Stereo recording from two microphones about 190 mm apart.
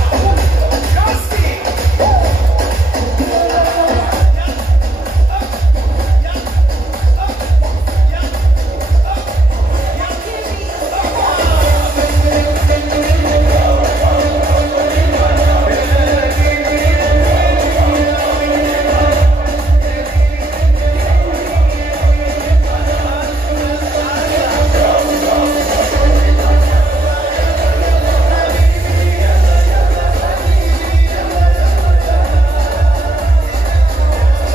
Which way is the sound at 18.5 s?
50° right (ahead or behind).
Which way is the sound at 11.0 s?
45° right (ahead or behind).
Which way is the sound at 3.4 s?
45° right (ahead or behind).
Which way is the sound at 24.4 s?
50° right (ahead or behind).